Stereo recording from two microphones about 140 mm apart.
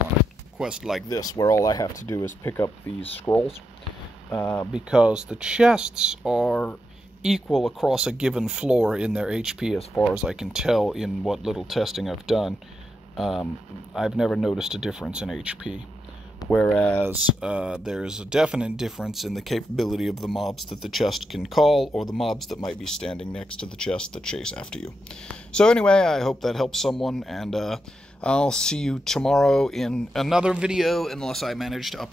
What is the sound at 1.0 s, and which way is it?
Speech, 25° left (ahead or behind).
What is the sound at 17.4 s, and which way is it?
Speech, 5° right (ahead or behind).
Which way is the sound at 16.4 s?
5° left (ahead or behind).